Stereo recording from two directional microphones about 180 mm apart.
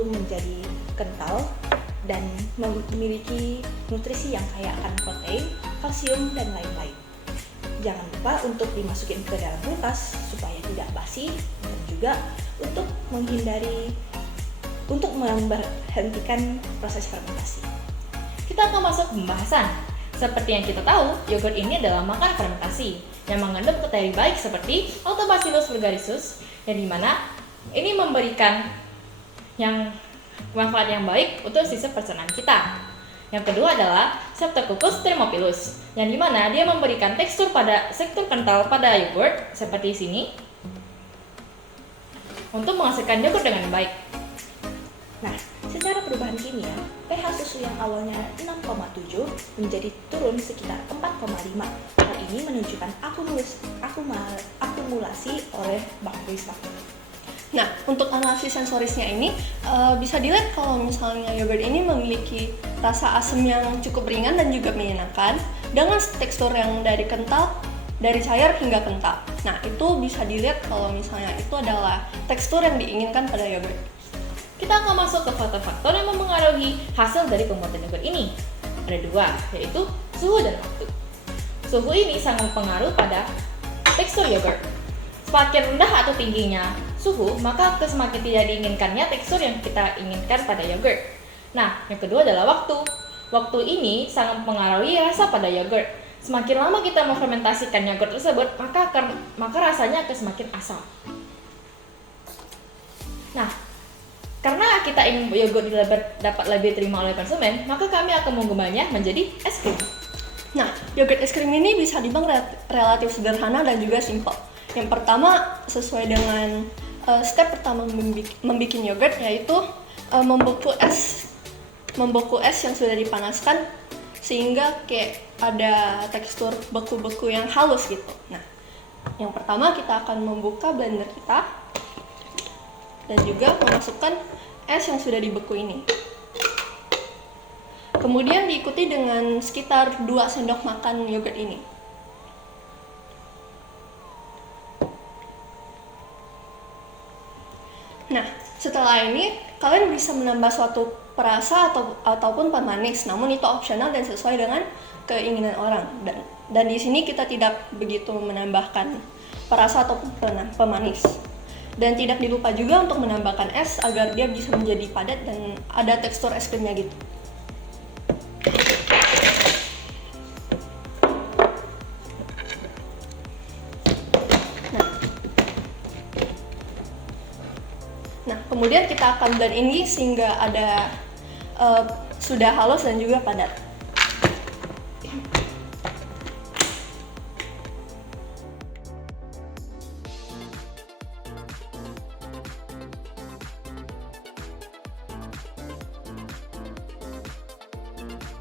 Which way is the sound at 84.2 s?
40° right (ahead or behind).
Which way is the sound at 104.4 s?
40° right (ahead or behind).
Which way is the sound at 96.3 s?
40° right (ahead or behind).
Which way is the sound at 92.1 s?
45° right (ahead or behind).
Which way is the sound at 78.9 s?
45° right (ahead or behind).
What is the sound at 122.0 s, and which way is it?
A woman's voice, 40° right (ahead or behind).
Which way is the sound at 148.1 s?
45° right (ahead or behind).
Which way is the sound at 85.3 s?
45° right (ahead or behind).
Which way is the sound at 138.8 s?
40° right (ahead or behind).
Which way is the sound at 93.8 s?
45° right (ahead or behind).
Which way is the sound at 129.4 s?
40° right (ahead or behind).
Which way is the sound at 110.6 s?
40° right (ahead or behind).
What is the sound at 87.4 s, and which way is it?
A woman's voice, 40° right (ahead or behind).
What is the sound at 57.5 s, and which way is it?
A woman's voice, 45° right (ahead or behind).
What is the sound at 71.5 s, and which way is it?
A woman's voice, 40° right (ahead or behind).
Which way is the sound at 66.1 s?
40° right (ahead or behind).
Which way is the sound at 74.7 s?
45° right (ahead or behind).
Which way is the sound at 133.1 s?
40° right (ahead or behind).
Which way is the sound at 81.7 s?
40° right (ahead or behind).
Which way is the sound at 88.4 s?
40° right (ahead or behind).